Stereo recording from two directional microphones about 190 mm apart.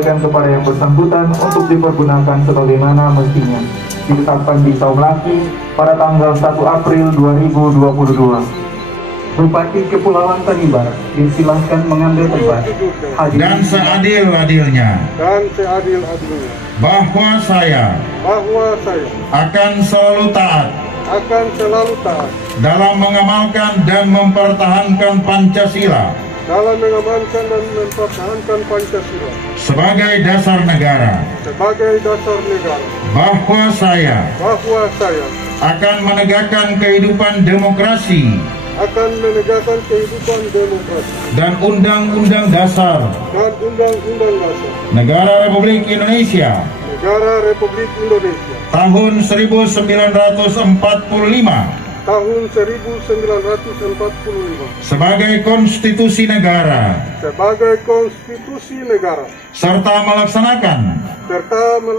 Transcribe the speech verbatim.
kepada yang bersangkutan untuk dipergunakan sebagaimana mestinya. Ditetapkan di Saumlaki pada tanggal satu April dua ribu dua puluh dua. Bupati Kepulauan Tanimbar disilahkan mengambil tempat. Hadir. Dan seadil-adilnya. Dan seadil-adilnya. Bahwa saya. Bahwa saya. Akan selalu taat. Akan selalu taat. Dalam mengamalkan dan mempertahankan Pancasila. Dalam mengamankan dan mempertahankan Pancasila sebagai dasar negara. Sebagai dasar negara. Bahwa saya. Bahwa saya. Akan menegakkan kehidupan demokrasi. Akan menegakkan kehidupan demokrasi dan Undang-Undang Dasar dan Undang-Undang Dasar Negara Republik Indonesia Negara Republik Indonesia tahun seribu sembilan ratus empat puluh lima tahun seribu sembilan ratus empat puluh lima sebagai konstitusi negara sebagai konstitusi negara serta melaksanakan serta melaksanakan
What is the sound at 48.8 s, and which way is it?
A man's voice, 60° right (ahead or behind).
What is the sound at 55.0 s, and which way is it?
A man's voice, 55° right (ahead or behind).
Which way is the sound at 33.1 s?
55° right (ahead or behind).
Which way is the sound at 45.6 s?
45° right (ahead or behind).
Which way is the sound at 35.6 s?
55° right (ahead or behind).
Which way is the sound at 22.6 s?
55° right (ahead or behind).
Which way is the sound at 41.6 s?
25° right (ahead or behind).